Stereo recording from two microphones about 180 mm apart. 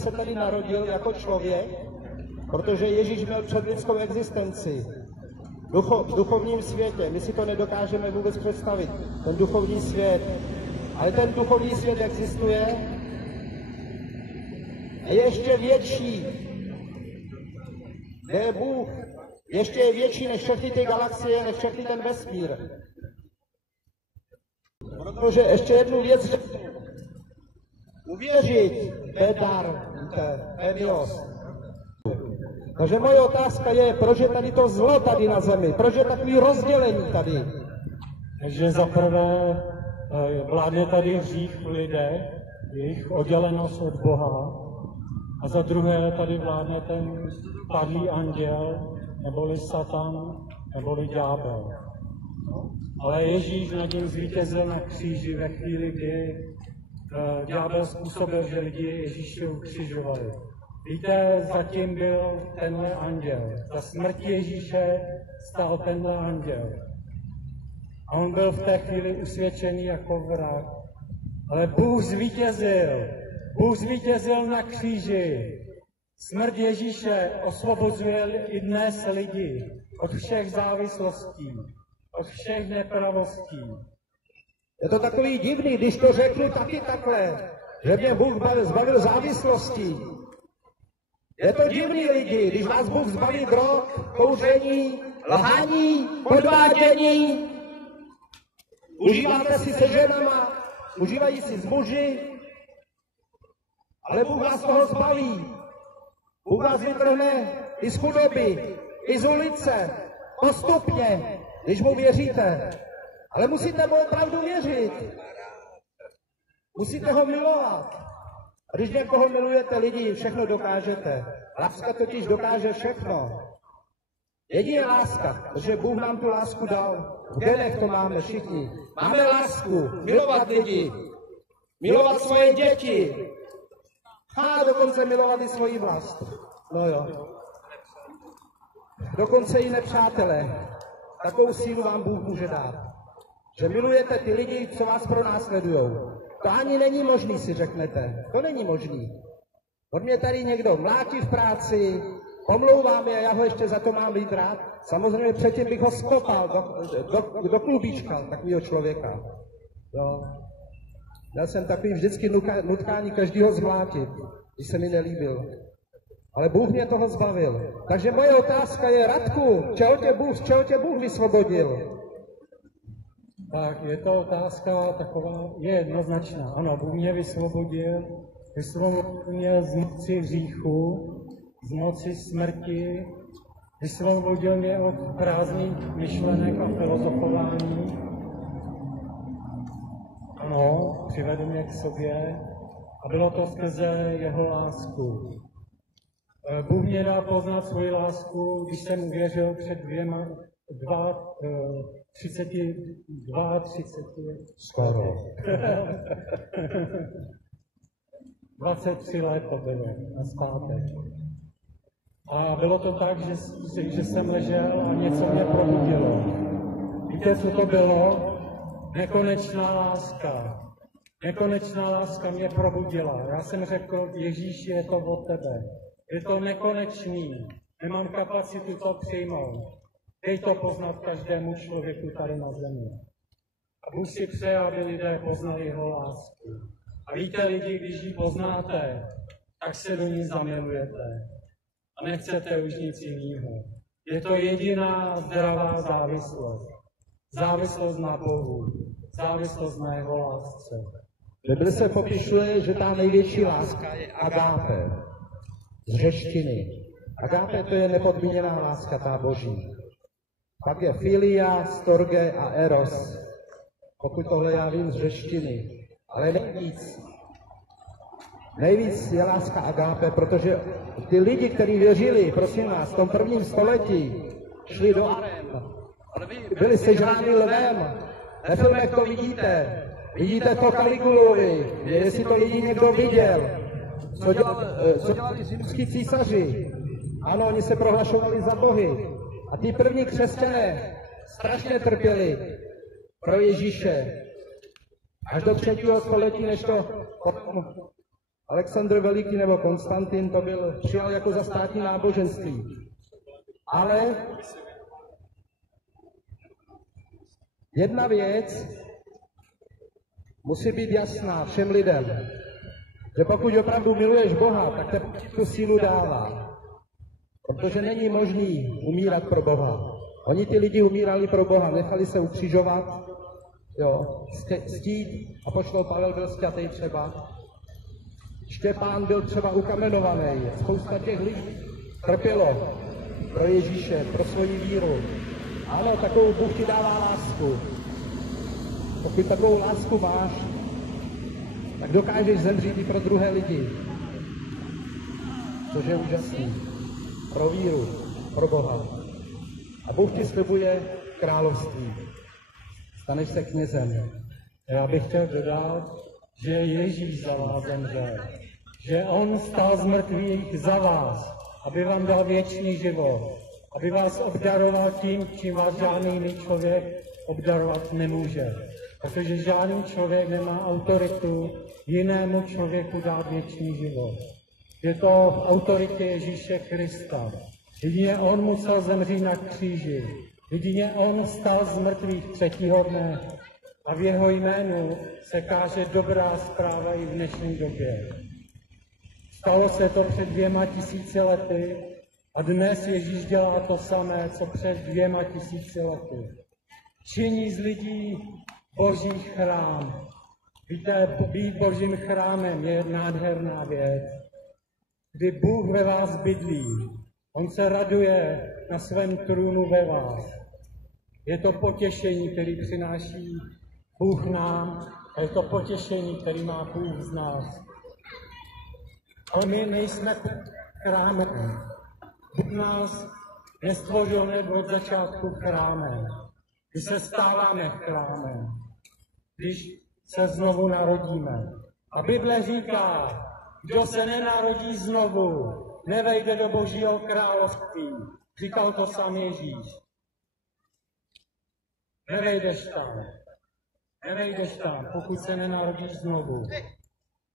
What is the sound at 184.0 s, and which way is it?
A man's voice, 65° left (ahead or behind).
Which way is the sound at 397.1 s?
65° left (ahead or behind).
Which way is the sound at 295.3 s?
60° left (ahead or behind).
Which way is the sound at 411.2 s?
70° left (ahead or behind).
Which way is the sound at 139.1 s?
65° left (ahead or behind).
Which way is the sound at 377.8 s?
65° left (ahead or behind).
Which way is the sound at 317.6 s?
60° left (ahead or behind).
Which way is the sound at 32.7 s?
40° left (ahead or behind).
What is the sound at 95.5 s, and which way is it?
A man's voice, 60° left (ahead or behind).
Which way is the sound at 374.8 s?
65° left (ahead or behind).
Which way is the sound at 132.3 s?
40° right (ahead or behind).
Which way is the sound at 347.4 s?
65° left (ahead or behind).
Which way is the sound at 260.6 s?
60° left (ahead or behind).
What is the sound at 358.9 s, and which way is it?
A man's voice, 65° left (ahead or behind).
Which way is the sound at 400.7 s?
65° left (ahead or behind).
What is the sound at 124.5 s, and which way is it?
A man's voice, 55° left (ahead or behind).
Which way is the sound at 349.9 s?
60° left (ahead or behind).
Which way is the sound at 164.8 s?
60° left (ahead or behind).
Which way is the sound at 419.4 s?
55° left (ahead or behind).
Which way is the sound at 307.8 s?
65° left (ahead or behind).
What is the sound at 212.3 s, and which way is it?
A man's voice, 60° left (ahead or behind).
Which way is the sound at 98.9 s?
50° left (ahead or behind).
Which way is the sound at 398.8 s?
65° left (ahead or behind).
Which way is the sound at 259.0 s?
60° left (ahead or behind).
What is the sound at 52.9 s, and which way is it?
Speech, 35° left (ahead or behind).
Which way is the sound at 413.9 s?
40° left (ahead or behind).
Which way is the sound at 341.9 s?
65° left (ahead or behind).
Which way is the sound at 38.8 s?
40° left (ahead or behind).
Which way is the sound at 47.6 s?
40° left (ahead or behind).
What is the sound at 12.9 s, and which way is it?
Music, 55° right (ahead or behind).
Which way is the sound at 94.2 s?
55° left (ahead or behind).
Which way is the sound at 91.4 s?
55° left (ahead or behind).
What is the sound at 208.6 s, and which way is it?
A man's voice, 65° left (ahead or behind).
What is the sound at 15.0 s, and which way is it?
Speech, 40° left (ahead or behind).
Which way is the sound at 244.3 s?
60° left (ahead or behind).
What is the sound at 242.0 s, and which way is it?
A man's voice, 65° left (ahead or behind).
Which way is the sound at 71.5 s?
55° left (ahead or behind).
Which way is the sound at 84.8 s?
55° left (ahead or behind).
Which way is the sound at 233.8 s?
60° left (ahead or behind).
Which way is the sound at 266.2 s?
60° left (ahead or behind).